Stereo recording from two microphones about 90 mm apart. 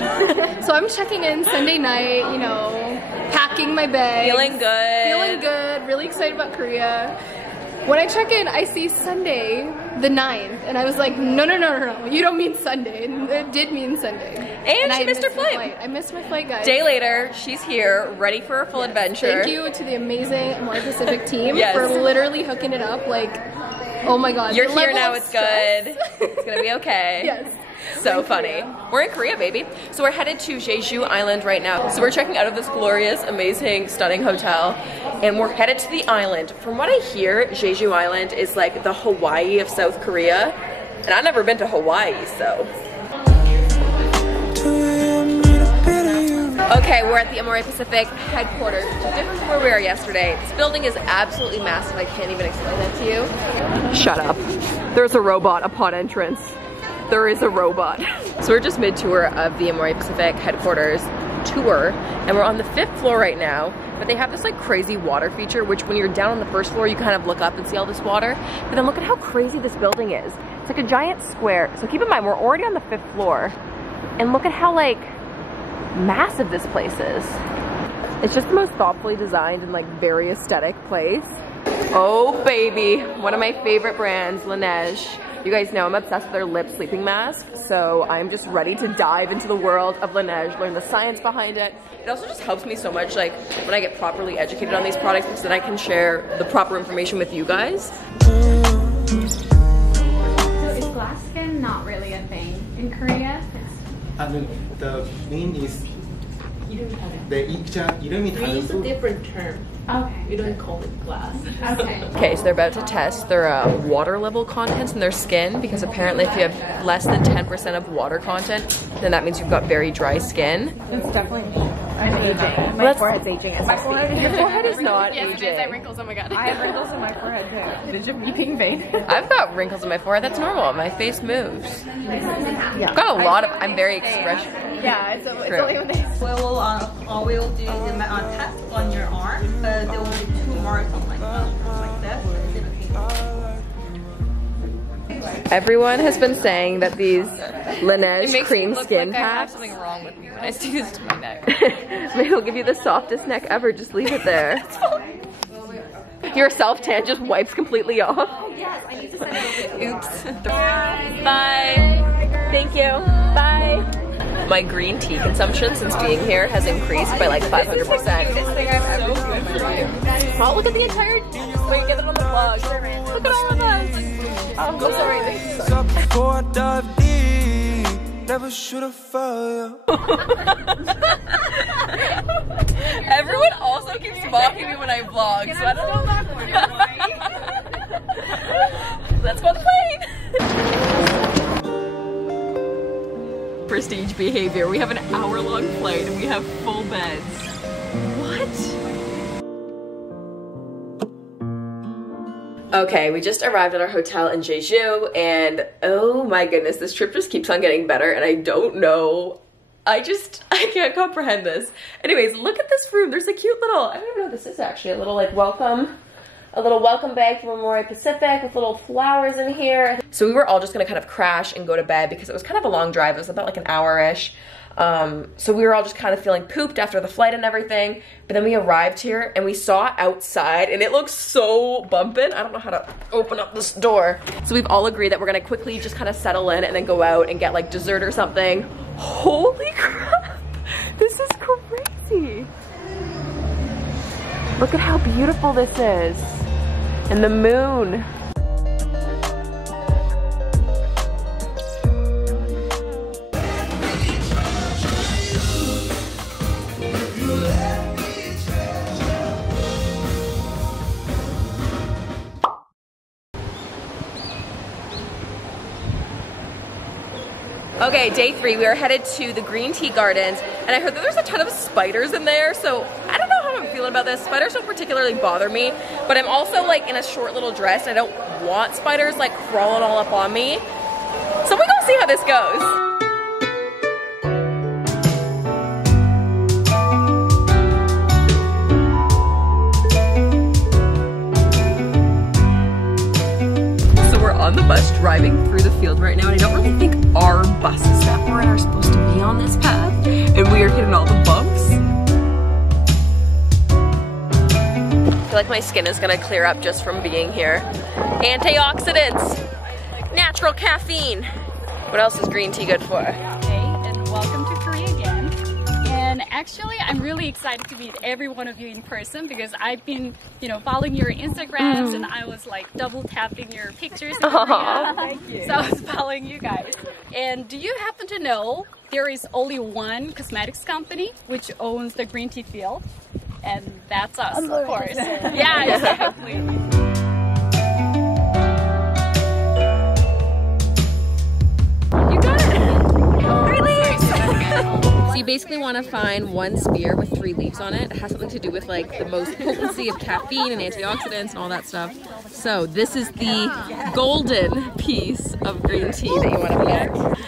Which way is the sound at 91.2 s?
40° right (ahead or behind).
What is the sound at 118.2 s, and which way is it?
A woman's voice, 15° right (ahead or behind).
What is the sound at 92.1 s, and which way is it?
A woman's voice, centre (ahead or behind).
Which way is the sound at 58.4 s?
Centre (ahead or behind).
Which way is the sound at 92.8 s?
10° left (ahead or behind).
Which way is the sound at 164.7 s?
20° right (ahead or behind).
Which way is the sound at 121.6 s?
20° left (ahead or behind).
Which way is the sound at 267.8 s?
15° right (ahead or behind).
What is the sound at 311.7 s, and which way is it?
Speech, 20° left (ahead or behind).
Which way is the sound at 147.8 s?
25° right (ahead or behind).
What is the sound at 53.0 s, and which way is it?
Speech, 15° right (ahead or behind).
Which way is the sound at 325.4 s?
5° right (ahead or behind).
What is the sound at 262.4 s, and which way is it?
Plop, centre (ahead or behind).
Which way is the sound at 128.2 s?
30° left (ahead or behind).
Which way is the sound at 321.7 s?
20° right (ahead or behind).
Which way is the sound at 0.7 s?
15° right (ahead or behind).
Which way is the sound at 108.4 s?
15° right (ahead or behind).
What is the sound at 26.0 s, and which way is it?
A woman's voice, 15° right (ahead or behind).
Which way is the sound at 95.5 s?
10° right (ahead or behind).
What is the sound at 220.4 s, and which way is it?
Speech, 5° right (ahead or behind).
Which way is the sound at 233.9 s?
15° right (ahead or behind).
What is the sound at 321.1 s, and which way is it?
A woman's voice, centre (ahead or behind).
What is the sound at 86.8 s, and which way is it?
A woman's voice, 25° right (ahead or behind).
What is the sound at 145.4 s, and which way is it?
A woman's voice, 20° left (ahead or behind).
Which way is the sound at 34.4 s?
15° left (ahead or behind).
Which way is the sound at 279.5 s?
20° right (ahead or behind).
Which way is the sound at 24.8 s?
20° left (ahead or behind).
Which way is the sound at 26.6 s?
15° left (ahead or behind).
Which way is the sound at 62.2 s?
15° right (ahead or behind).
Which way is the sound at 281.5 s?
10° right (ahead or behind).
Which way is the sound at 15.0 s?
10° left (ahead or behind).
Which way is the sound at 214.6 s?
20° left (ahead or behind).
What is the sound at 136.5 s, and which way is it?
Music, 15° left (ahead or behind).